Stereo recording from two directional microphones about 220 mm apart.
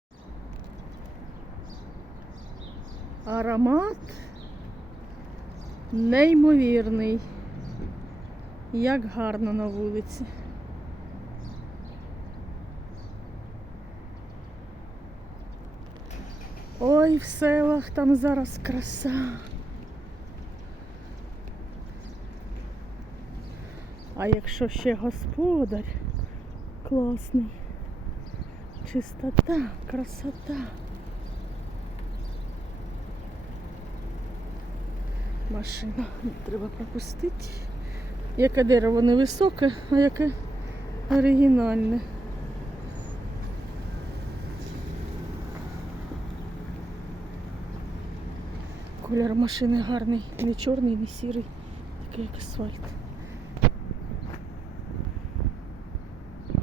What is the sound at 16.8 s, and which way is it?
Speech, 15° right (ahead or behind).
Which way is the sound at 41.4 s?
5° right (ahead or behind).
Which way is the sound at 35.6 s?
45° right (ahead or behind).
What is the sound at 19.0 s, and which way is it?
Speech, 10° right (ahead or behind).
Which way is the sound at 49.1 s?
15° right (ahead or behind).